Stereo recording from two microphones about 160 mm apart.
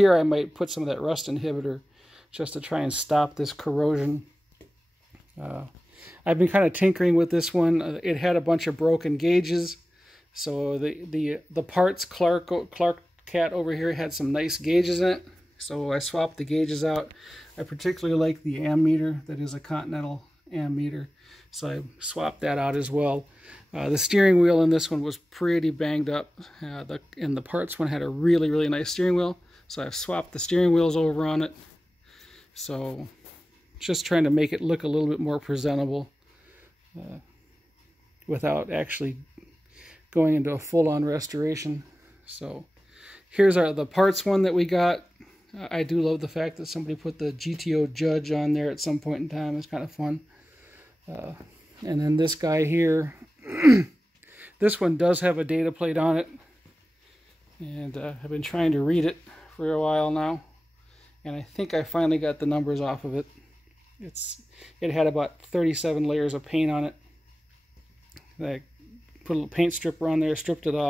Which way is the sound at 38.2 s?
15° right (ahead or behind).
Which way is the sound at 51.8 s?
25° right (ahead or behind).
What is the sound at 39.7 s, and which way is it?
Speech, 5° right (ahead or behind).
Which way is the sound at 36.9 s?
10° right (ahead or behind).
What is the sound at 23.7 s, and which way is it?
Speech, 5° right (ahead or behind).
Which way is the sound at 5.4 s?
10° right (ahead or behind).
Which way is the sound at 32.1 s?
5° left (ahead or behind).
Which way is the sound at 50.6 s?
15° right (ahead or behind).